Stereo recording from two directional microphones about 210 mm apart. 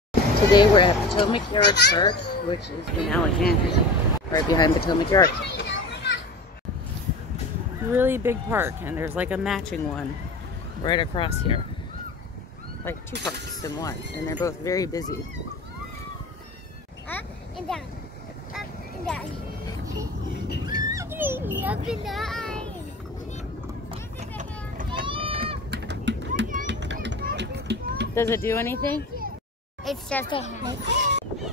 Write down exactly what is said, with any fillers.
Today we're at Potomac Yard Park, which is in Alexandria, right behind Potomac Yard. Really big park, and there's like a matching one right across here. Like two parks in one, and they're both very busy. Up and down, up and down. Up and down. Does it do anything? It's just a hand.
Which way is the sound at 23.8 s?
35° right (ahead or behind).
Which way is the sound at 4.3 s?
20° left (ahead or behind).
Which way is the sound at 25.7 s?
55° right (ahead or behind).